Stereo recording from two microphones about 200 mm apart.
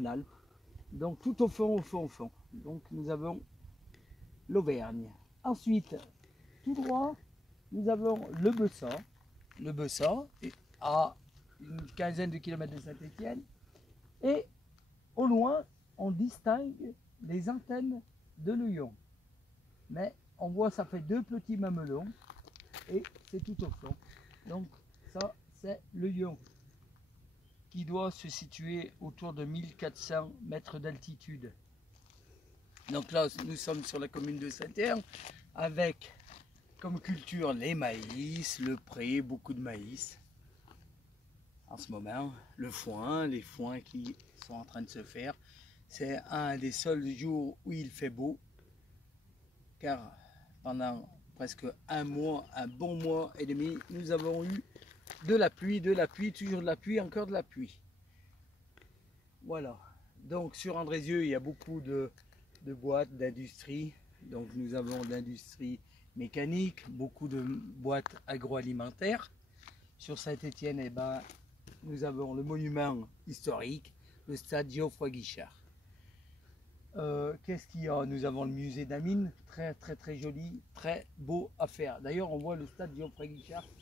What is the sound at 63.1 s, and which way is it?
Speech, 5° left (ahead or behind).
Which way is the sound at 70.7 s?
5° left (ahead or behind).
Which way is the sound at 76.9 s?
5° left (ahead or behind).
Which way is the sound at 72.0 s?
5° left (ahead or behind).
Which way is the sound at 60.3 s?
Centre (ahead or behind).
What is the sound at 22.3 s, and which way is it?
Biting, 70° left (ahead or behind).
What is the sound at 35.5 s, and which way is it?
Speech, centre (ahead or behind).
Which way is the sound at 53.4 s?
55° left (ahead or behind).